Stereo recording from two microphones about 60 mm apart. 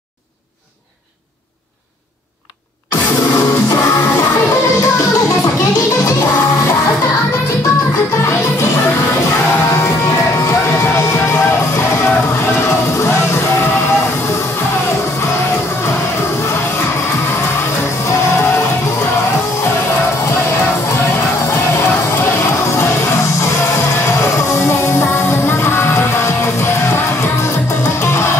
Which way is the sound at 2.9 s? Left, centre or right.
Left.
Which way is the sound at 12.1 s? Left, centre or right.
Left.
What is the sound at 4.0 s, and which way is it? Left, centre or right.
Music, left.